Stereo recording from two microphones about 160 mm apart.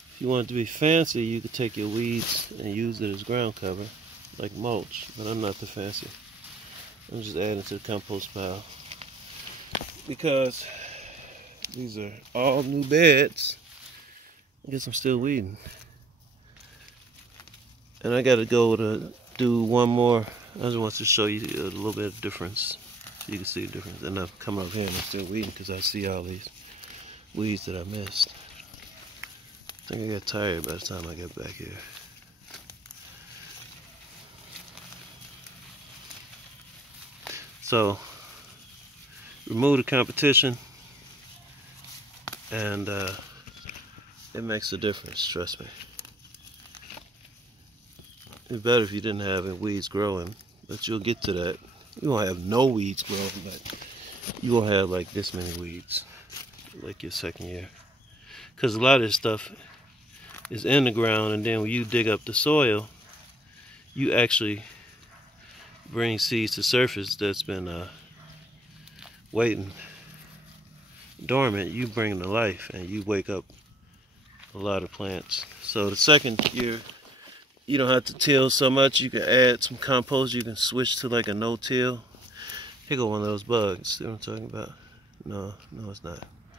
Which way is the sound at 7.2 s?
50° right (ahead or behind).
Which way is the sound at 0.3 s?
50° right (ahead or behind).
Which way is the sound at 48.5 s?
25° right (ahead or behind).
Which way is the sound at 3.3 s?
55° right (ahead or behind).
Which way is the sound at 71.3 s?
15° right (ahead or behind).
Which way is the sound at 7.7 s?
35° right (ahead or behind).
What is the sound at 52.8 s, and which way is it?
Speech, 45° right (ahead or behind).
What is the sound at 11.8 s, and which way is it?
Speech, 60° right (ahead or behind).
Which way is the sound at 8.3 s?
35° right (ahead or behind).